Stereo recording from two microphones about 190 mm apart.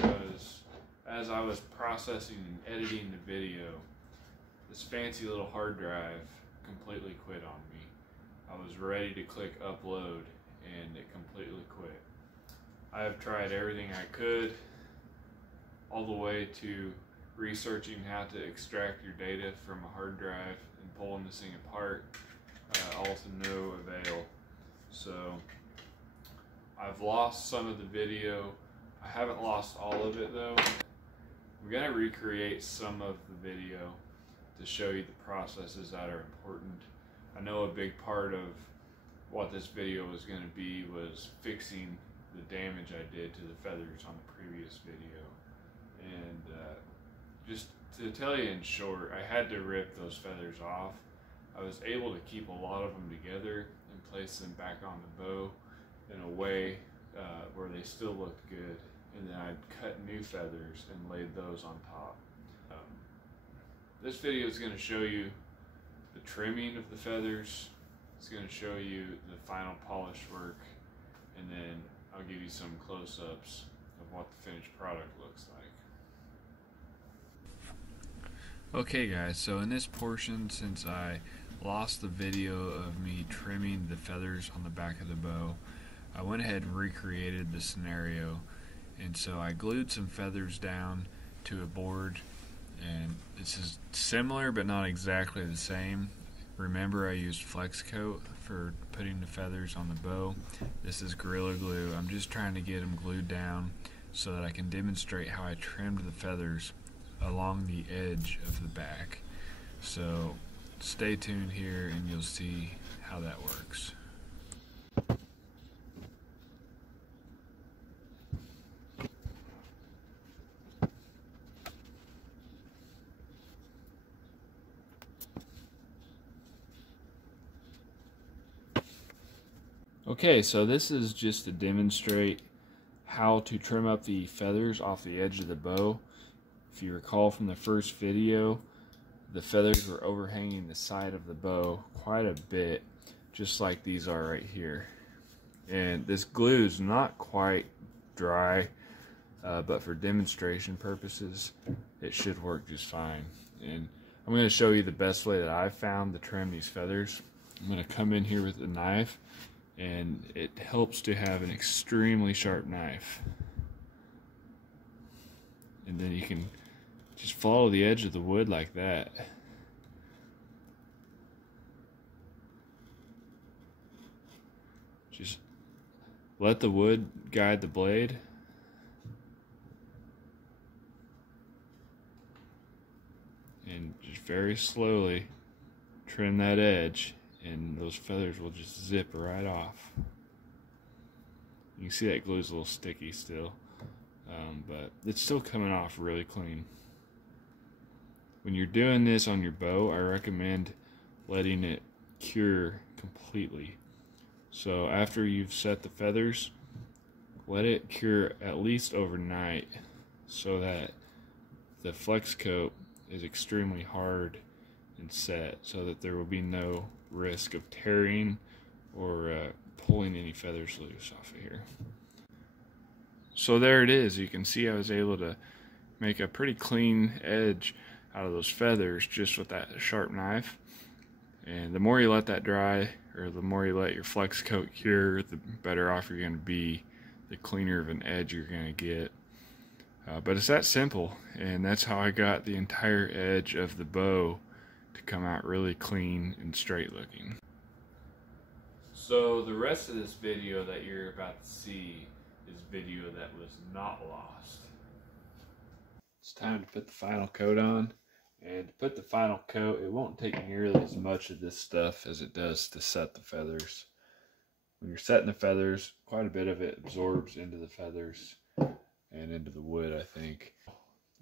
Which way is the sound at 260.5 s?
30° right (ahead or behind).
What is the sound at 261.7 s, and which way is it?
Speech, 60° right (ahead or behind).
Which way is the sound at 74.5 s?
5° left (ahead or behind).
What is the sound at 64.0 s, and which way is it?
Speech, centre (ahead or behind).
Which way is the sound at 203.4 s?
40° left (ahead or behind).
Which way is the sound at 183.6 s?
45° left (ahead or behind).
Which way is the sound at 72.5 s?
5° left (ahead or behind).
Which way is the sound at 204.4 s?
40° left (ahead or behind).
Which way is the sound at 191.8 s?
45° left (ahead or behind).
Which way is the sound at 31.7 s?
Centre (ahead or behind).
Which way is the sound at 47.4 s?
Centre (ahead or behind).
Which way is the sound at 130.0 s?
30° left (ahead or behind).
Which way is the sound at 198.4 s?
40° left (ahead or behind).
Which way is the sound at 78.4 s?
Centre (ahead or behind).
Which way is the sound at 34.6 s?
Centre (ahead or behind).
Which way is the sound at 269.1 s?
50° right (ahead or behind).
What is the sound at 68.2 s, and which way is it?
Speech, 5° left (ahead or behind).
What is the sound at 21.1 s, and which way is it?
A man's voice, 5° left (ahead or behind).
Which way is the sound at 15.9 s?
5° left (ahead or behind).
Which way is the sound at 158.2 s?
30° left (ahead or behind).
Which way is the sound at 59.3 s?
5° left (ahead or behind).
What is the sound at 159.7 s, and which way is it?
Speech, 40° left (ahead or behind).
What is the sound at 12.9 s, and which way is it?
A man's voice, 5° left (ahead or behind).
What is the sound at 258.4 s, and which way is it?
Speech, 45° right (ahead or behind).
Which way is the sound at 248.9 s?
10° left (ahead or behind).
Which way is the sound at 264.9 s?
50° right (ahead or behind).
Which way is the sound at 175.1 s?
45° left (ahead or behind).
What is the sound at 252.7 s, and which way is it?
Speech, 10° left (ahead or behind).